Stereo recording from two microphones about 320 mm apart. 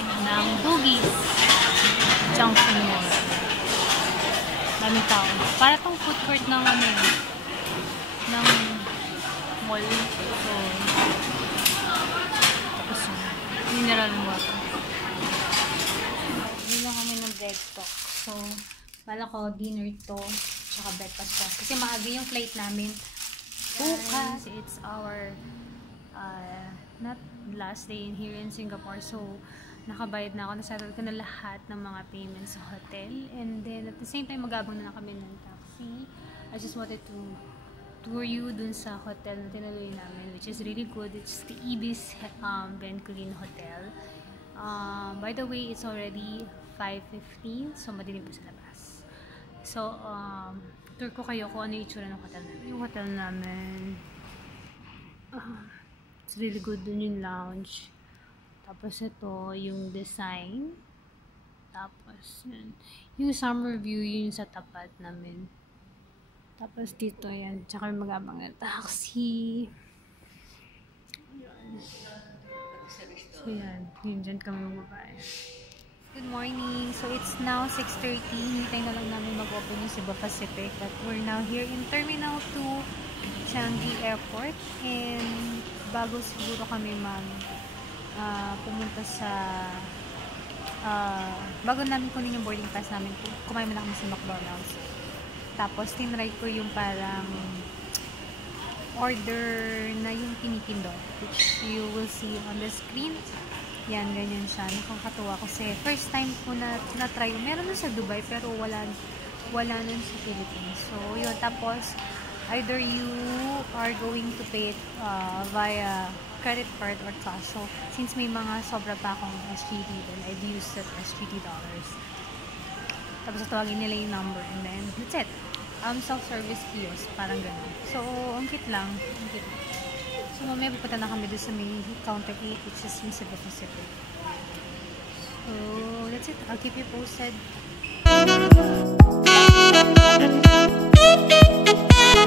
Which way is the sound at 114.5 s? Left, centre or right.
Centre.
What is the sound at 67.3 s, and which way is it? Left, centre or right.
A woman's voice, centre.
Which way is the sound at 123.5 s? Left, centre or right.
Centre.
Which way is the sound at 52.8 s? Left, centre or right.
Centre.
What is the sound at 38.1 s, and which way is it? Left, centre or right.
A woman's voice, centre.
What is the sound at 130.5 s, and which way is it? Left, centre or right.
A woman's voice, centre.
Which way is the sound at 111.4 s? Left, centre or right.
Centre.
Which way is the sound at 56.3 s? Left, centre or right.
Centre.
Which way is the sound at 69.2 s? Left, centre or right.
Right.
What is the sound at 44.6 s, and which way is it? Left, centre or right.
A woman's voice, centre.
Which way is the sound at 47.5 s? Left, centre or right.
Centre.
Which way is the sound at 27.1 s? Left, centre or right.
Centre.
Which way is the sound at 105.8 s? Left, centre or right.
Centre.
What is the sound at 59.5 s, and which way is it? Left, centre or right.
Speech, centre.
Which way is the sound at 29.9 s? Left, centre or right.
Centre.